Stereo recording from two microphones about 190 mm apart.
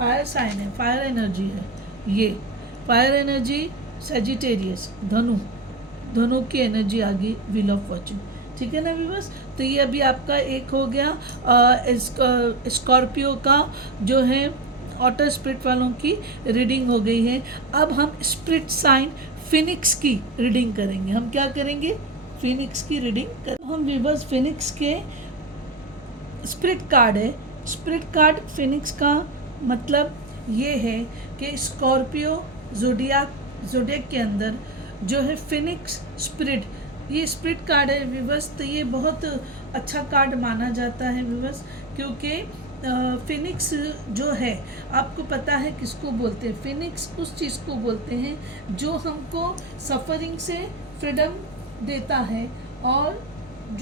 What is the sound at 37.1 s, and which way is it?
A woman's voice, 55° right (ahead or behind).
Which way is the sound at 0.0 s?
60° right (ahead or behind).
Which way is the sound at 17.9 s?
50° right (ahead or behind).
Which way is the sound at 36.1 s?
50° right (ahead or behind).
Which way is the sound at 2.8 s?
55° right (ahead or behind).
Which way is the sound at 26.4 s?
45° right (ahead or behind).